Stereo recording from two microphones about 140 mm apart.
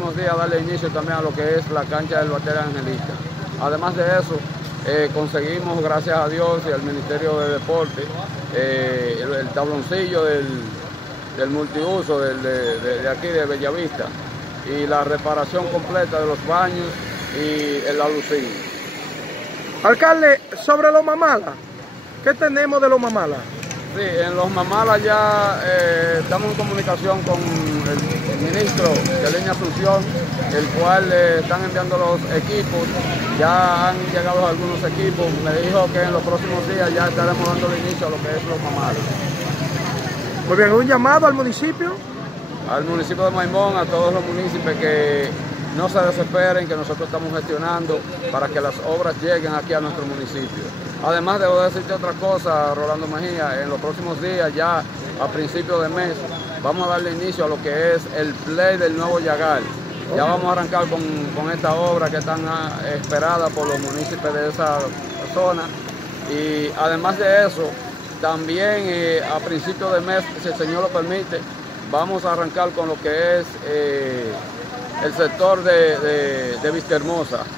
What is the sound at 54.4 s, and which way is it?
Speech, 5° right (ahead or behind).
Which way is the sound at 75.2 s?
Centre (ahead or behind).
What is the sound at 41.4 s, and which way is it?
Speech, 35° right (ahead or behind).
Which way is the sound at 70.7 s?
5° right (ahead or behind).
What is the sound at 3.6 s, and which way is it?
Speech, 10° right (ahead or behind).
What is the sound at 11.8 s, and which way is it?
Speech, 5° right (ahead or behind).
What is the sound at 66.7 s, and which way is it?
Speech, 5° right (ahead or behind).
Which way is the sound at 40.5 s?
15° right (ahead or behind).